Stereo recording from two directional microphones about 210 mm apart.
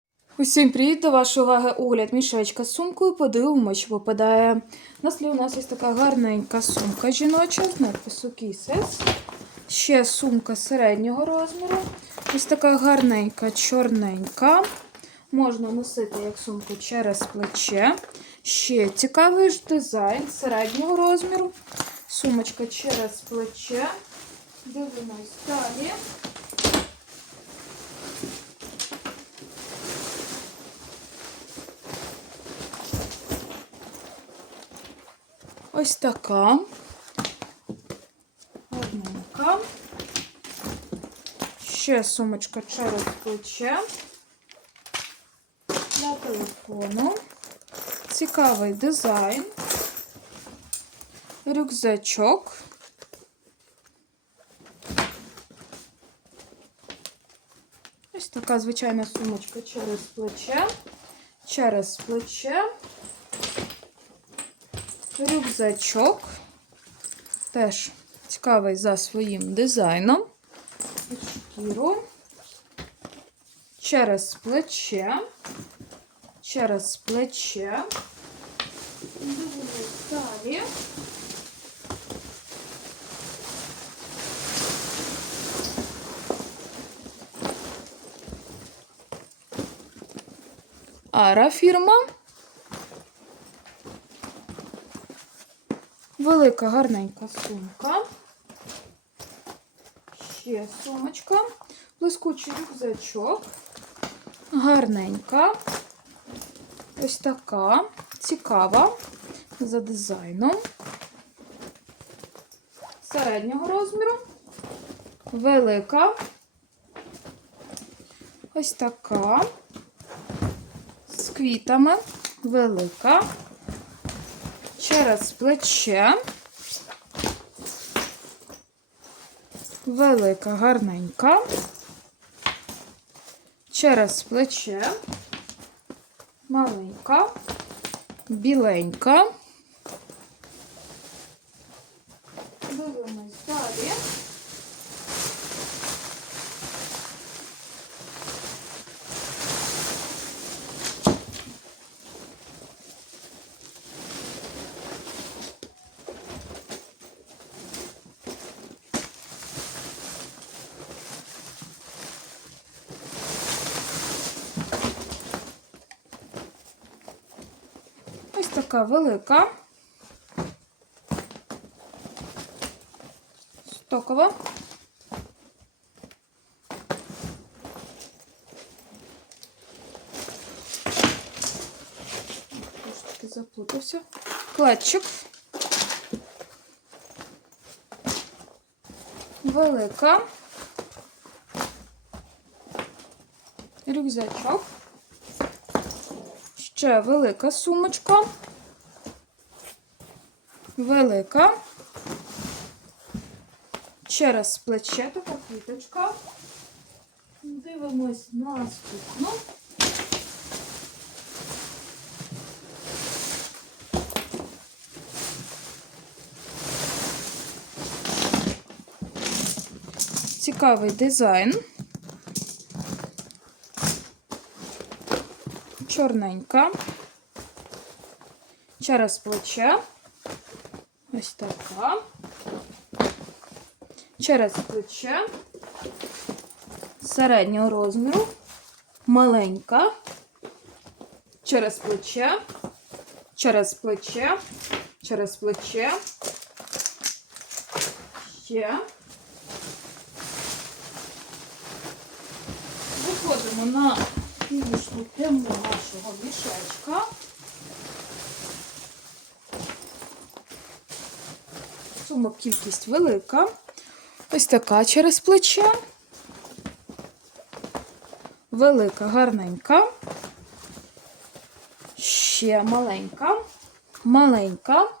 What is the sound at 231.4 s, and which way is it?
Speech, 50° right (ahead or behind).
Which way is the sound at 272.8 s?
30° right (ahead or behind).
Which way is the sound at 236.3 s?
15° right (ahead or behind).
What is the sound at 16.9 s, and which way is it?
Speech, 55° right (ahead or behind).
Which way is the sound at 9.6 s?
55° right (ahead or behind).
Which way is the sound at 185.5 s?
20° left (ahead or behind).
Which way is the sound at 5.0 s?
50° right (ahead or behind).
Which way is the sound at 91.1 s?
45° right (ahead or behind).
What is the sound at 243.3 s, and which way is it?
Speech, 55° right (ahead or behind).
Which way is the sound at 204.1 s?
55° right (ahead or behind).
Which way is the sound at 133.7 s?
55° right (ahead or behind).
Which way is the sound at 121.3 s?
55° right (ahead or behind).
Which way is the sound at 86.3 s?
20° right (ahead or behind).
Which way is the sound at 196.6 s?
55° right (ahead or behind).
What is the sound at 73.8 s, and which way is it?
Speech, 55° right (ahead or behind).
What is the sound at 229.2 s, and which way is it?
Speech, 45° right (ahead or behind).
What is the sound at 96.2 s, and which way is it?
Speech, 55° right (ahead or behind).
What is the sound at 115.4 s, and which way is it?
Speech, 55° right (ahead or behind).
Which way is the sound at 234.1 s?
55° right (ahead or behind).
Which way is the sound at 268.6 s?
55° right (ahead or behind).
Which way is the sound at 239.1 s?
50° right (ahead or behind).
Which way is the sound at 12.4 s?
50° right (ahead or behind).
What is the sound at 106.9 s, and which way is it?
Speech, 55° right (ahead or behind).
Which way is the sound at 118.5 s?
55° right (ahead or behind).